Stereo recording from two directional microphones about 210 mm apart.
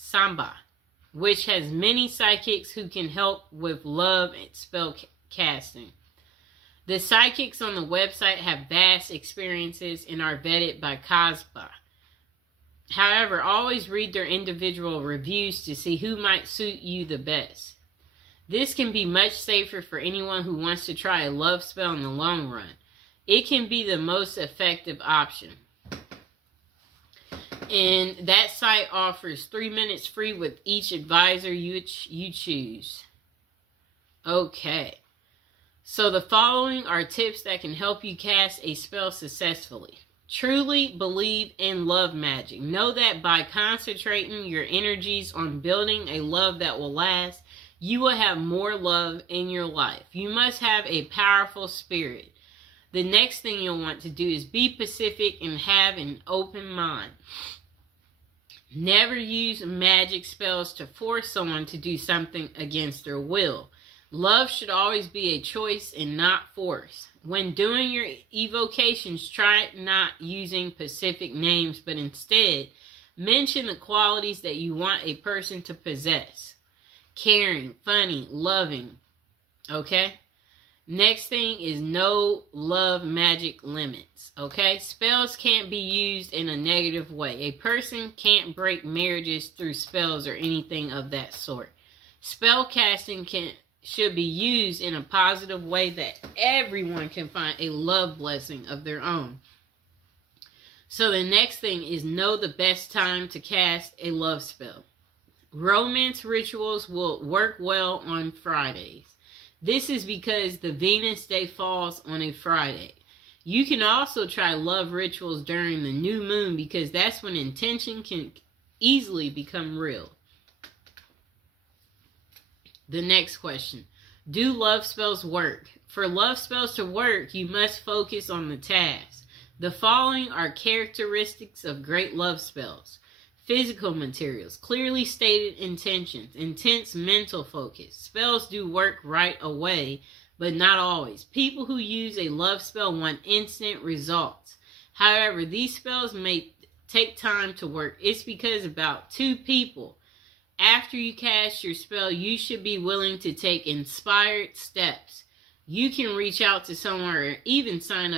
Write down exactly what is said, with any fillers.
Samba, which has many psychics who can help with love and spell casting. The psychics on the website have vast experiences and are vetted by Casbah. However, always read their individual reviews to see who might suit you the best. This can be much safer for anyone who wants to try a love spell in the long run. It can be the most effective option. And that site offers three minutes free with each advisor you, you choose. Okay. So the following are tips that can help you cast a spell successfully. Truly believe in love magic. Know that by concentrating your energies on building a love that will last, you will have more love in your life. You must have a powerful spirit. The next thing you'll want to do is be pacific and have an open mind. Never use magic spells to force someone to do something against their will. Love should always be a choice and not force. When doing your evocations, try not using specific names, but instead mention the qualities that you want a person to possess. Caring, funny, loving. Okay? Next thing is no love magic limits. Okay? Spells can't be used in a negative way. A person can't break marriages through spells or anything of that sort. Spell casting can should be used in a positive way that everyone can find a love blessing of their own. So the next thing is know the best time to cast a love spell. Romance rituals will work well on Fridays. This is because the Venus day falls on a Friday. You can also try love rituals during the new moon because that's when intention can easily become real. The next question. Do love spells work? For love spells to work, you must focus on the task. The following are characteristics of great love spells. Physical materials, clearly stated intentions, intense mental focus. Spells do work right away, but not always. People who use a love spell want instant results. However, these spells may take time to work. It's because about two people. After you cast your spell, you should be willing to take inspired steps. You can reach out to someone or even sign up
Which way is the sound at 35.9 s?
5° right (ahead or behind).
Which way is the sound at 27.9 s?
Centre (ahead or behind).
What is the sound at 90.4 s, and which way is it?
Speech, centre (ahead or behind).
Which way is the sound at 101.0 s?
Centre (ahead or behind).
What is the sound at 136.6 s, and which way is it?
Speech, centre (ahead or behind).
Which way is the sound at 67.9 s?
5° right (ahead or behind).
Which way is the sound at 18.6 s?
Centre (ahead or behind).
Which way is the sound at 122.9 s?
Centre (ahead or behind).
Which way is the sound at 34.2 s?
Centre (ahead or behind).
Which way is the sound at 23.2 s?
Centre (ahead or behind).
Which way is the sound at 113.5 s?
5° right (ahead or behind).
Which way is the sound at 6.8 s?
5° right (ahead or behind).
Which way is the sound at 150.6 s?
Centre (ahead or behind).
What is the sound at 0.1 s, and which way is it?
Speech, 5° right (ahead or behind).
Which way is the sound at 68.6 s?
Centre (ahead or behind).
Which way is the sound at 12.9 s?
5° right (ahead or behind).